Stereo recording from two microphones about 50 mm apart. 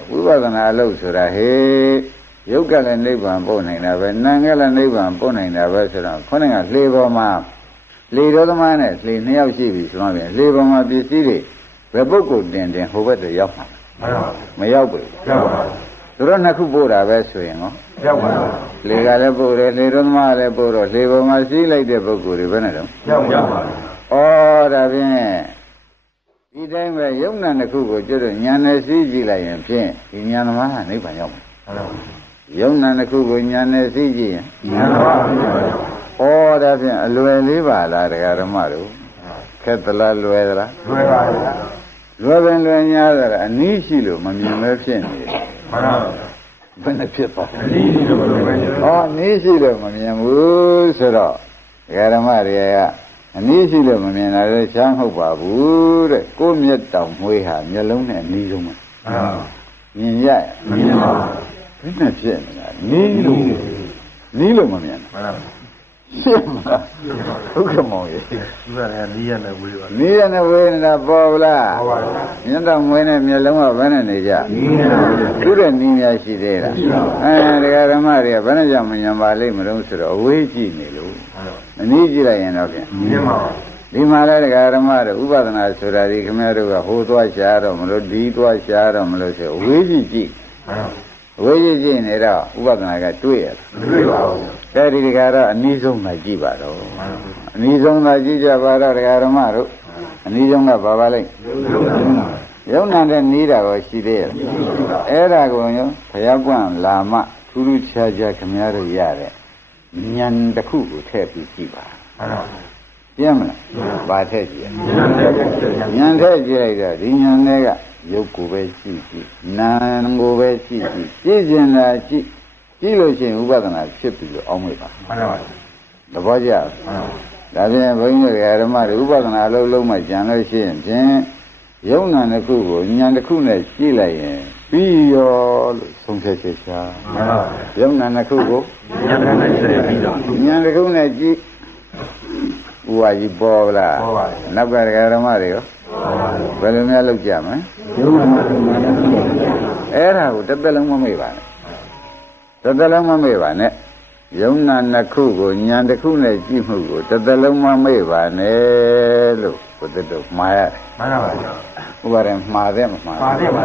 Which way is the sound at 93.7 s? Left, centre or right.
Left.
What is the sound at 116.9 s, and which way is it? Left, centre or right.
A man's voice, left.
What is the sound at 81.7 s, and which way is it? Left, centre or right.
A man's voice, left.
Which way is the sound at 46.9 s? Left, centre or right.
Left.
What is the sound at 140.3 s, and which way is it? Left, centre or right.
A man's voice, left.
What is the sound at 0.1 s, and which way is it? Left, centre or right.
A man's voice, left.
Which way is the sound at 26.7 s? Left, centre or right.
Left.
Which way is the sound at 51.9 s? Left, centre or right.
Left.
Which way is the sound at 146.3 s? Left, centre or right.
Left.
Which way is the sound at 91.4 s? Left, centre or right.
Left.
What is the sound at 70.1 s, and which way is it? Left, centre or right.
A man's voice, left.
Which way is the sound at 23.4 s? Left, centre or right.
Left.